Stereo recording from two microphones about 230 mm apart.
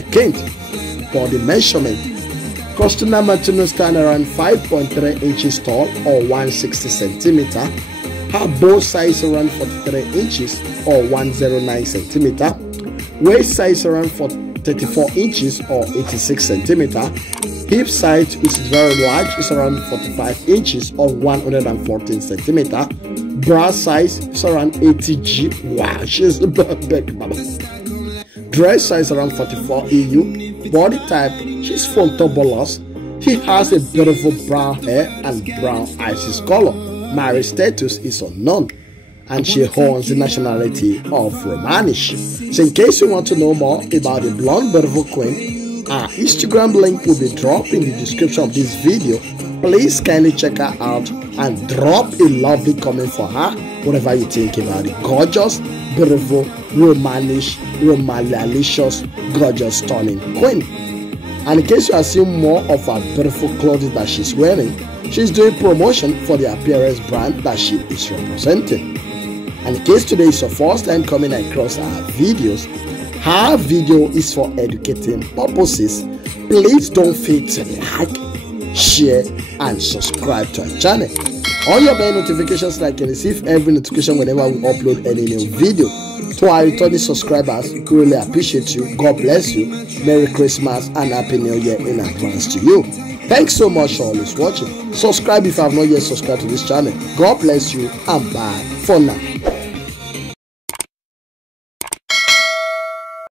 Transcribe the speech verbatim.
Kate for the measurement. Costuna Martino stand around five point three inches tall or one hundred sixty centimeters. Her bow size around forty-three inches or one hundred nine centimeters. Waist size around thirty-four inches or eighty-six centimeters. Hip size, which is very large, is around forty-five inches or one hundred fourteen centimeters. Bra size is around eighty G. Wow, she's a big mama. Dress size around forty-four E U. Body type, she's frontobolous. She has a beautiful brown hair and brown eyes color. Marriage status is unknown. And she holds the nationality of Romanish. So in case you want to know more about the blonde beautiful queen, our Instagram link will be dropped in the description of this video. Please kindly check her out and drop a lovely comment for her, whatever you think about the gorgeous, beautiful, Romanish, Romalicious, gorgeous, stunning queen. And in case you are seeing more of her beautiful clothes that she's wearing, she's doing promotion for the appearance brand that she is representing. And in case today is your first time coming across our videos, our video is for educating purposes. Please don't fail to like, share, and subscribe to our channel. On your bell notifications so that you can receive every notification whenever we upload any new video. To our returning subscribers, we really appreciate you. God bless you. Merry Christmas and Happy New Year in advance to you. Thanks so much for always watching. Subscribe if you have not yet subscribed to this channel. God bless you and bye for now.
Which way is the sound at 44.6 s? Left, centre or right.
Centre.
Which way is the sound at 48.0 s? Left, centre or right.
Centre.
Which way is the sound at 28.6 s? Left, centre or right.
Centre.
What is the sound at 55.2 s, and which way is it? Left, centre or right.
Speech, centre.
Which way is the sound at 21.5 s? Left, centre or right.
Centre.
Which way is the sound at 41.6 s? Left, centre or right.
Centre.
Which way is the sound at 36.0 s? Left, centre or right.
Centre.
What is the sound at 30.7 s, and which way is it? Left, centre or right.
Speech, centre.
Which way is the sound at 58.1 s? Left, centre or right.
Centre.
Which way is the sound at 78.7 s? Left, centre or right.
Centre.